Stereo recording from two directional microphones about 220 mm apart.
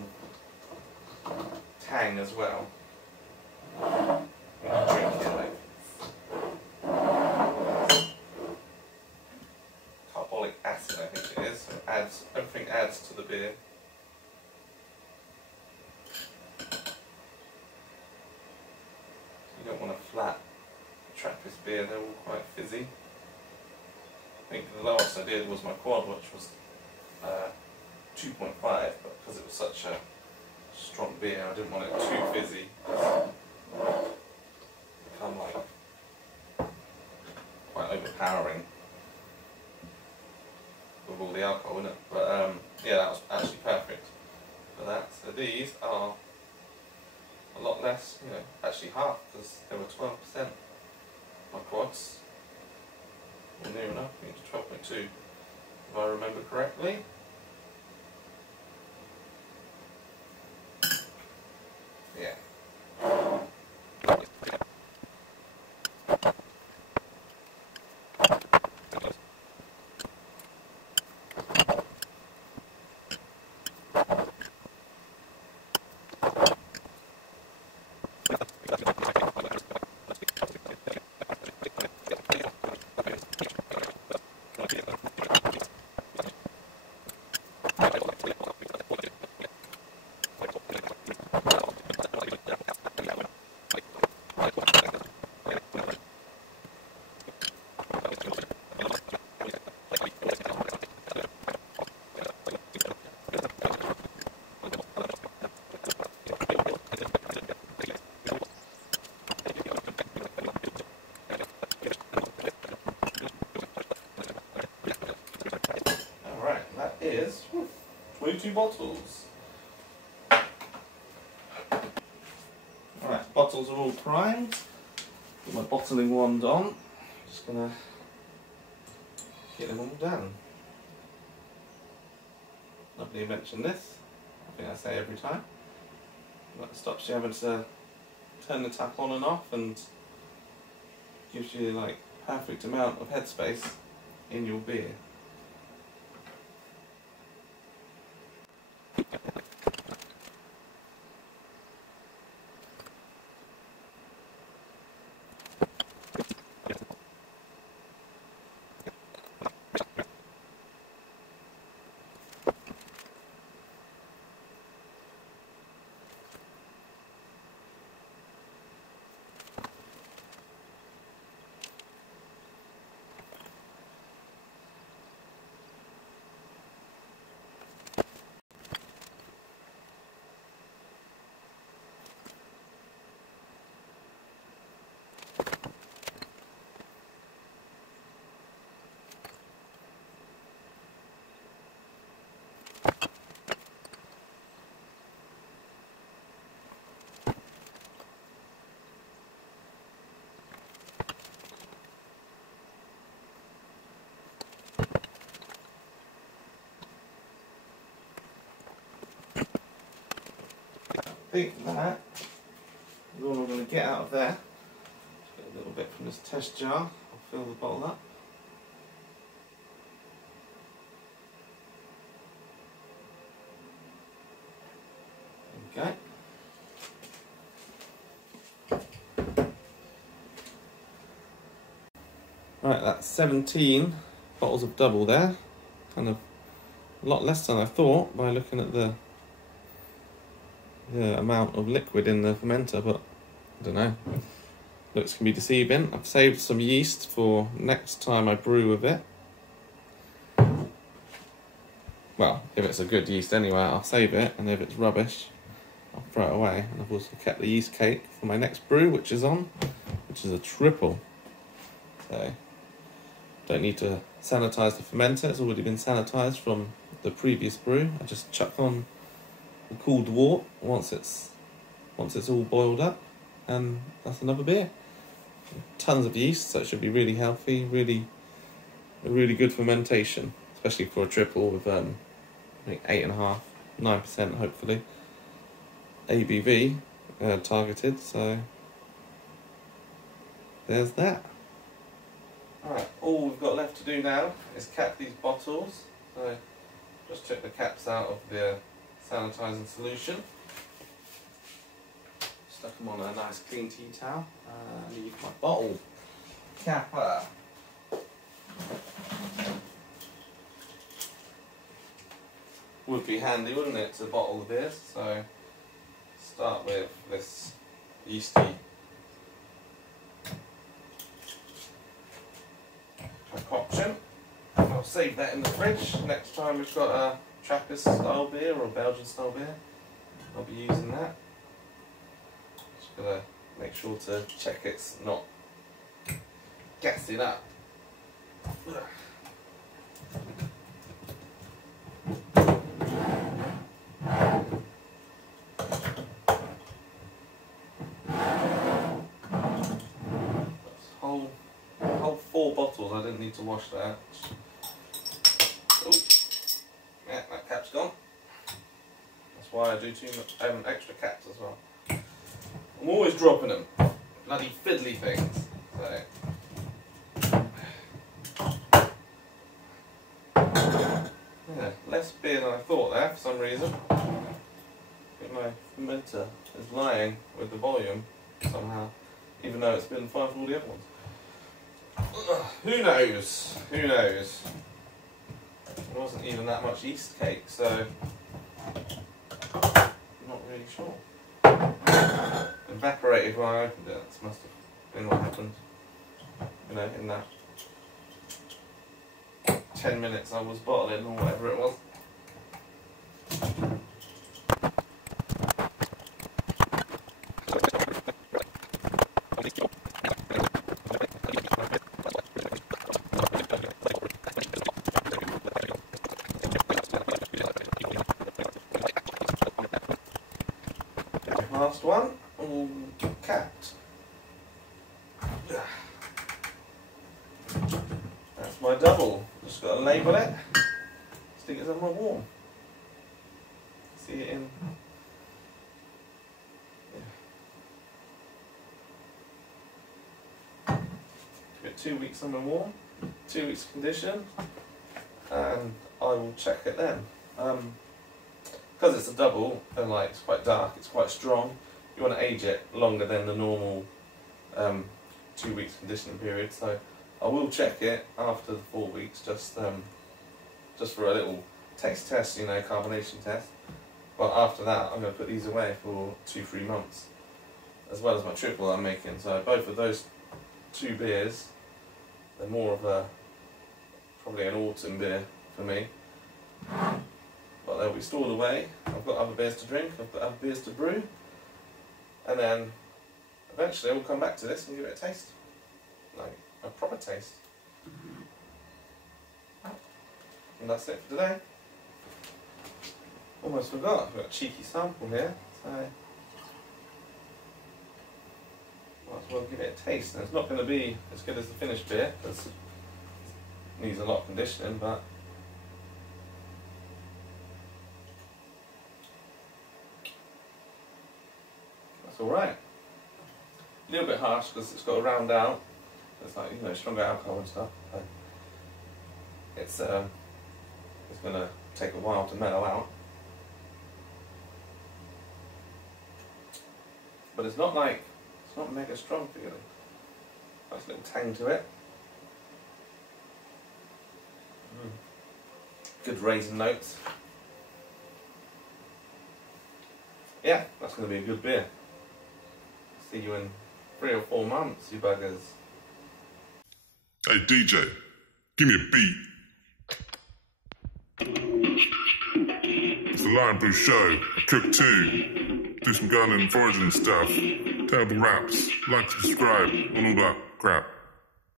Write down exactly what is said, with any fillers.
tang as well. Drink it like carbolic acid, I think it is. So it adds, everything adds to the beer. You don't want a flat Trappist beer, they're all quite fizzy. I think the last I did was my quad, which was uh, two point five, but because it was such a strong beer, I didn't want it too fizzy. Become like quite overpowering with all the alcohol in it. But um, yeah, that was actually perfect for that. So these are a lot less, you know, actually half, because they were twelve percent. My quads, well, near enough, I think it's twelve point two, if I remember correctly. Yeah. Is twenty-two bottles. Alright, bottles are all primed. Put my bottling wand on. Just gonna get them all done. Nobody mentioned this. I think I say every time. That stops you having to turn the tap on and off and gives you like perfect amount of headspace in your beer. I think that is all I'm going to get out of there. Just get a little bit from this test jar. I'll fill the bottle up. Okay. Right, that's seventeen bottles of double there. Kind of a lot less than I thought by looking at the the amount of liquid in the fermenter, but I don't know. Looks can be deceiving. I've saved some yeast for next time I brew with it. Well, if it's a good yeast anyway, I'll save it, and if it's rubbish, I'll throw it away. And I've also kept the yeast cake for my next brew, which is on, which is a triple. So, don't need to sanitize the fermenter, it's already been sanitized from the previous brew. I just chuck on the cooled wort once it's once it's all boiled up, and that's another beer. Tons of yeast, so it should be really healthy, really a really good fermentation, especially for a triple with um, I think eight and a half, nine percent hopefully A B V uh, targeted. So there's that. Alright, all we've got left to do now is cap these bottles. So just check the caps out of the sanitising solution. Stuck them on a nice clean tea towel. Uh, leave my bottle capper. Would be handy, wouldn't it, to bottle this? So start with this yeasty concoction. I'll save that in the fridge. Next time we've got a Trappist style beer or a Belgian style beer, I'll be using that. Just gotta make sure to check it's not gassing up. Whole, whole four bottles. I didn't need to wash that. Oh, yeah, that cap's gone. That's why I do two um, extra caps as well. I'm always dropping them. Bloody fiddly things. So. Yeah, less beer than I thought there for some reason. I think my fermenter is lying with the volume somehow, even though it's been fine for all the other ones. Ugh, who knows? Who knows? It wasn't even that much yeast cake, so I'm not really sure. Evaporated when I opened it. That must have been what happened. You know, in that ten minutes I was bottling or whatever it was. Last one, all capped. That's my double. Just got to label it, stick it somewhere warm. See it in. Yeah. Give it two weeks somewhere warm, two weeks condition, and I will check it then. Um, because it's a double and like it's quite dark, it's quite strong. You want to age it longer than the normal um, two weeks conditioning period. So I will check it after the four weeks, just um, just for a little taste test, you know, carbonation test. But after that, I'm going to put these away for two, three months, as well as my triple I'm making. So both of those two beers, they're more of a probably an autumn beer for me. But they'll be stored away. I've got other beers to drink. I've got other beers to brew, and then eventually we'll come back to this and give it a taste, like a proper taste. And that's it for today. Almost forgot, I've got a cheeky sample here, so might as well give it a taste. And it's not going to be as good as the finished beer, because it needs a lot of conditioning, but that's alright. A little bit harsh because it's got to round out. It's like, you know, stronger alcohol and stuff. So it's um, it's going to take a while to mellow out. But it's not like, it's not mega strong feeling. Nice little tang to it. Mm. Good raisin notes. Yeah, that's going to be a good beer. See you in three or four months, you buggers. Hey D J, give me a beat. It's the Lion Brew Show, Cook two. Do some garden and foraging stuff. Terrible raps. Like, subscribe, and all that crap.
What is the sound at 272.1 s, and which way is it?
Speech, 30° left (ahead or behind).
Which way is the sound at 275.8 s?
30° left (ahead or behind).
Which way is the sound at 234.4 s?
30° left (ahead or behind).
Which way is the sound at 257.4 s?
30° left (ahead or behind).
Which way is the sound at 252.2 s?
25° left (ahead or behind).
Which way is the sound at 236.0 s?
40° left (ahead or behind).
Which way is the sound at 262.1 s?
35° left (ahead or behind).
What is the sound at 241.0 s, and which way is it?
Speech, 35° left (ahead or behind).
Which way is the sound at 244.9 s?
30° left (ahead or behind).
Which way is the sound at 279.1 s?
35° left (ahead or behind).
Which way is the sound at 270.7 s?
30° left (ahead or behind).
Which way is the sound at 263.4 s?
30° left (ahead or behind).